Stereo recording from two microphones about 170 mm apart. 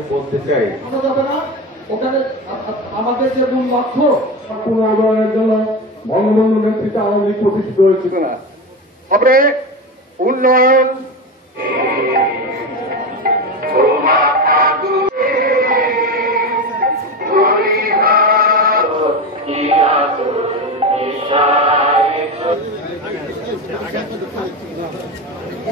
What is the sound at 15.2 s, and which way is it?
Chant, 70° right (ahead or behind).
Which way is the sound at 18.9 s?
30° right (ahead or behind).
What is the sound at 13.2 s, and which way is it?
Music, 55° right (ahead or behind).